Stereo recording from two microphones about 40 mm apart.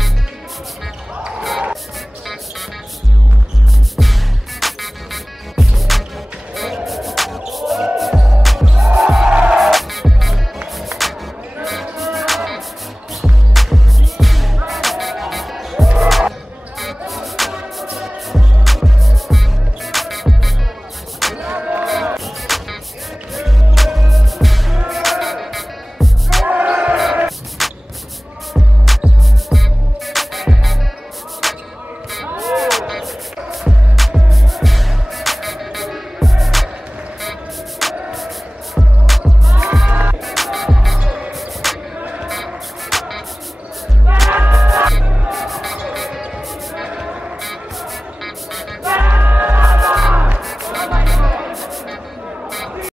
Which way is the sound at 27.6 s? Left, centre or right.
Centre.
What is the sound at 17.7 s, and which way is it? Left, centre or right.
Music, centre.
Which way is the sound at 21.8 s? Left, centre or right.
Centre.